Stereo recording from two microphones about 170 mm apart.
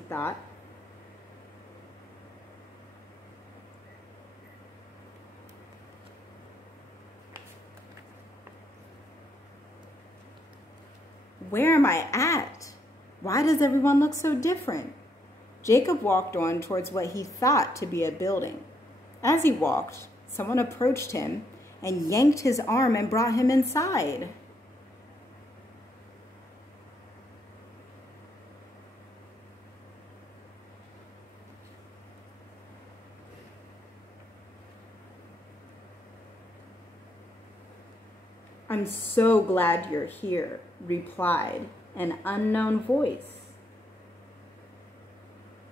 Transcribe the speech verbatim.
Start. Where am I at? Why does everyone look so different? Jacob walked on towards what he thought to be a building. As he walked, someone approached him and yanked his arm and brought him inside. I'm so glad you're here, replied an unknown voice.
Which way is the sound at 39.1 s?
10° left (ahead or behind).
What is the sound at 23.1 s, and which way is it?
A woman's voice, 20° left (ahead or behind).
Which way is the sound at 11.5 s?
15° left (ahead or behind).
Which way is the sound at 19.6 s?
15° left (ahead or behind).